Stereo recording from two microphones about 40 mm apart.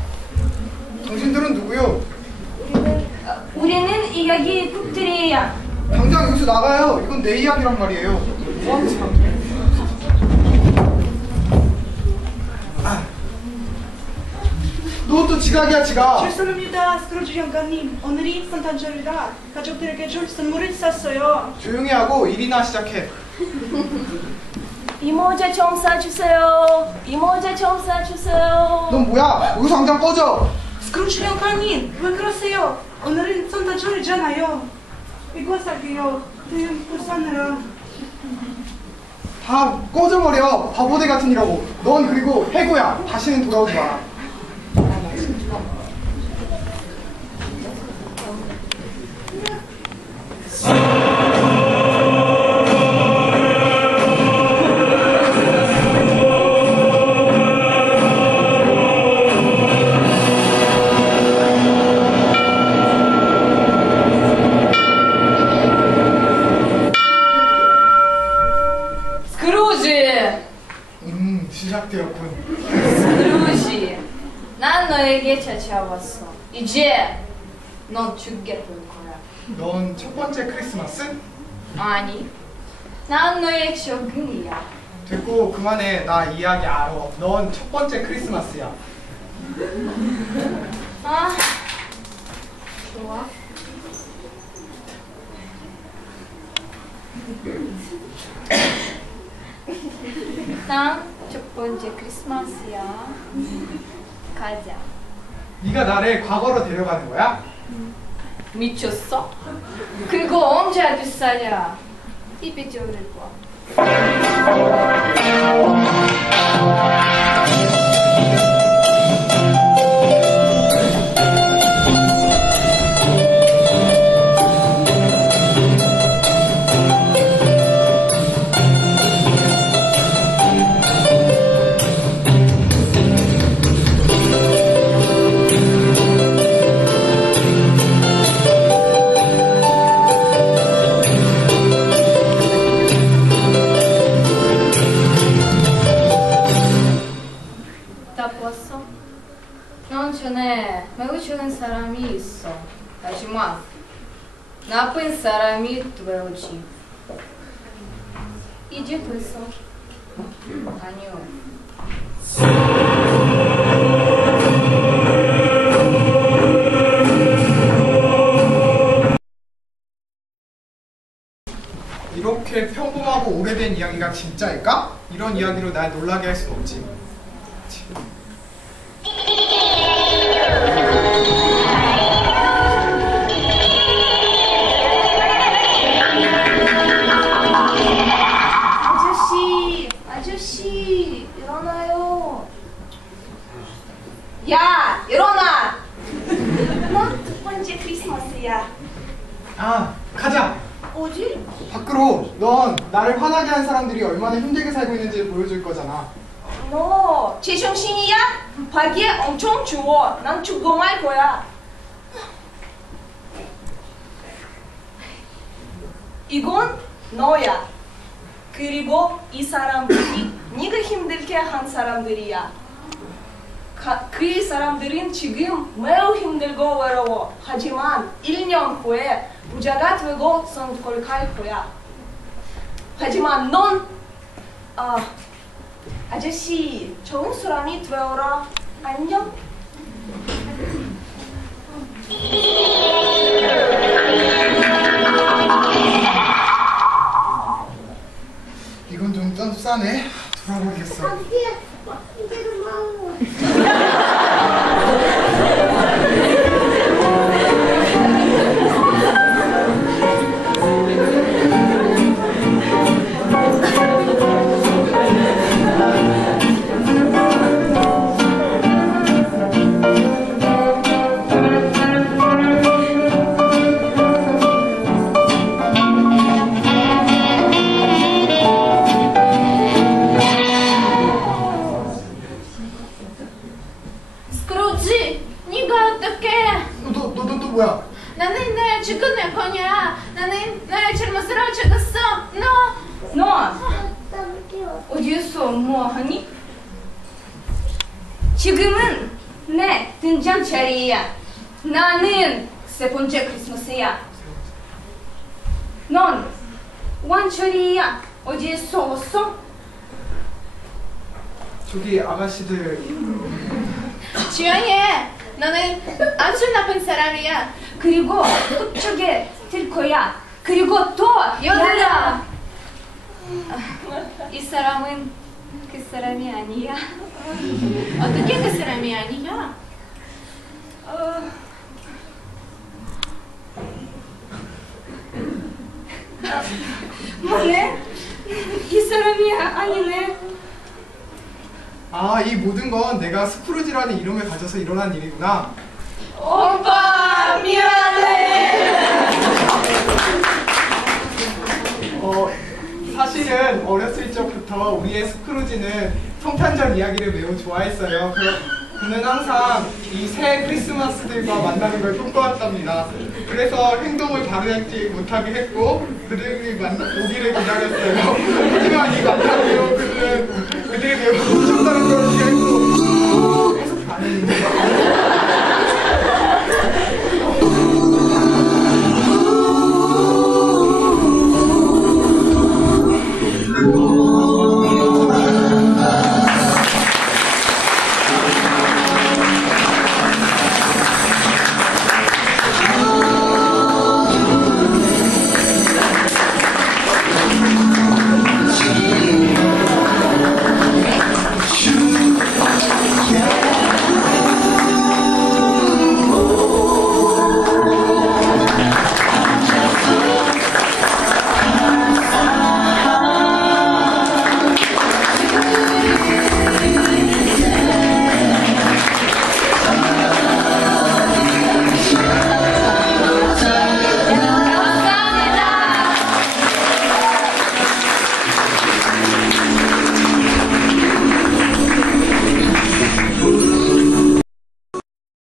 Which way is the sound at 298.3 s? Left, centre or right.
Centre.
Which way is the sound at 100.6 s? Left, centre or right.
Centre.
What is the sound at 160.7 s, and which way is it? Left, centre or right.
Speech, centre.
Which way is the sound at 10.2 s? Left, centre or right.
Centre.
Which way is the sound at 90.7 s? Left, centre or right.
Centre.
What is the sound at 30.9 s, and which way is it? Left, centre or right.
A woman's voice, centre.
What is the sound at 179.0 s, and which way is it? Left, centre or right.
Music, centre.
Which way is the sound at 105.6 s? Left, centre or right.
Centre.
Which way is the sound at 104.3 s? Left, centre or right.
Centre.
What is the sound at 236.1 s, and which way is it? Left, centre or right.
A woman's voice, centre.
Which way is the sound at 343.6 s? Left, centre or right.
Left.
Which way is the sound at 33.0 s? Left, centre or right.
Centre.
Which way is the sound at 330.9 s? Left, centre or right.
Centre.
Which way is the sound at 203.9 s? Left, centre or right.
Centre.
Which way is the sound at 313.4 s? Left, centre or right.
Centre.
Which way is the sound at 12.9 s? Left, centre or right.
Left.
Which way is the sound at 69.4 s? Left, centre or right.
Centre.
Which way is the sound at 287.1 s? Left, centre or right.
Centre.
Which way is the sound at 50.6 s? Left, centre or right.
Centre.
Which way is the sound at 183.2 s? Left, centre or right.
Centre.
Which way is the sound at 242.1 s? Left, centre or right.
Left.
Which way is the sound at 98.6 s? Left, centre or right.
Left.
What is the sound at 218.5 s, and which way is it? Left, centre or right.
A woman's voice, centre.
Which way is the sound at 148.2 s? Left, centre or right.
Centre.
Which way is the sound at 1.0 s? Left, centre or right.
Centre.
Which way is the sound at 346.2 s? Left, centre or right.
Centre.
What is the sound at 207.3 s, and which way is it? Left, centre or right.
A woman's voice, centre.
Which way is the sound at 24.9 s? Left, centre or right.
Right.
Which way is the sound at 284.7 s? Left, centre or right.
Right.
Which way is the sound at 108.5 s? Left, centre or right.
Centre.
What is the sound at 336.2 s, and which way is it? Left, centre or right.
Chuckle, centre.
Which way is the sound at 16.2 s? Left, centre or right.
Centre.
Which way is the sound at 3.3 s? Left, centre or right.
Left.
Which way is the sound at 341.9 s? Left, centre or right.
Centre.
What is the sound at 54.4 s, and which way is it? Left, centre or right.
Music, left.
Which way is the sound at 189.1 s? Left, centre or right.
Centre.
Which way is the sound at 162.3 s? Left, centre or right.
Left.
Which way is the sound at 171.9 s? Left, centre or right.
Centre.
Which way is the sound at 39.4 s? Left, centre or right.
Centre.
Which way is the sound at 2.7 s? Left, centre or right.
Centre.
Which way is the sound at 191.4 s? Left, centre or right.
Centre.